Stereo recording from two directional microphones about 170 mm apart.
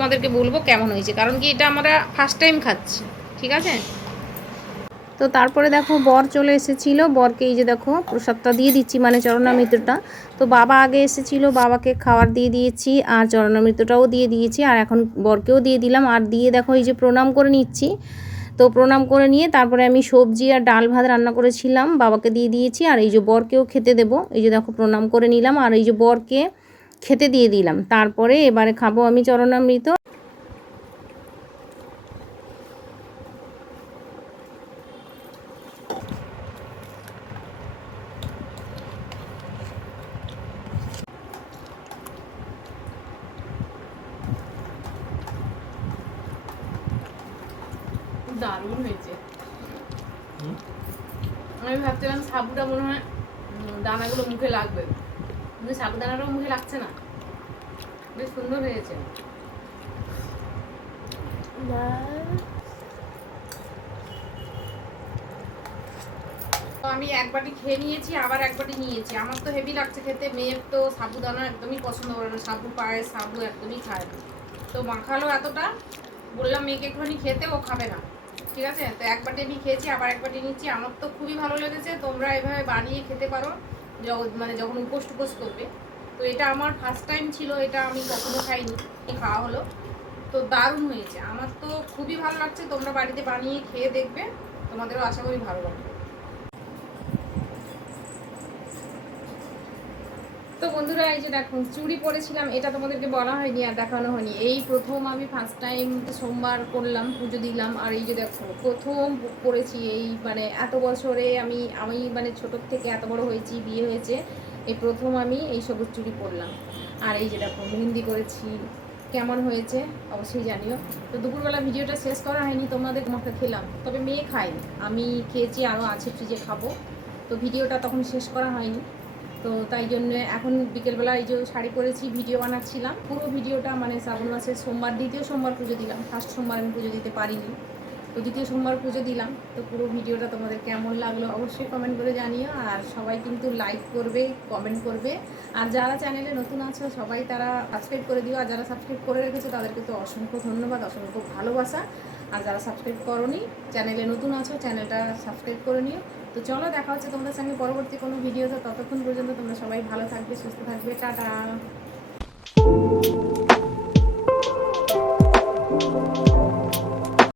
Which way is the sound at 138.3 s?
20° right (ahead or behind).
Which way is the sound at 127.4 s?
20° right (ahead or behind).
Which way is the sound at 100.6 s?
20° right (ahead or behind).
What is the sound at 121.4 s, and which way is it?
A woman's voice, 25° right (ahead or behind).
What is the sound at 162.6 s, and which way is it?
Music, centre (ahead or behind).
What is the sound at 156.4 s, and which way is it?
A woman's voice, 20° right (ahead or behind).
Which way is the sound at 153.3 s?
20° right (ahead or behind).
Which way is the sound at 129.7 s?
25° right (ahead or behind).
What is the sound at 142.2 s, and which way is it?
A woman's voice, 20° right (ahead or behind).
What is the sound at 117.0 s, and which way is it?
A woman's voice, 20° right (ahead or behind).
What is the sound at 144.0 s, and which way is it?
A woman's voice, 20° right (ahead or behind).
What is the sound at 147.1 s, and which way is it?
A woman's voice, 20° right (ahead or behind).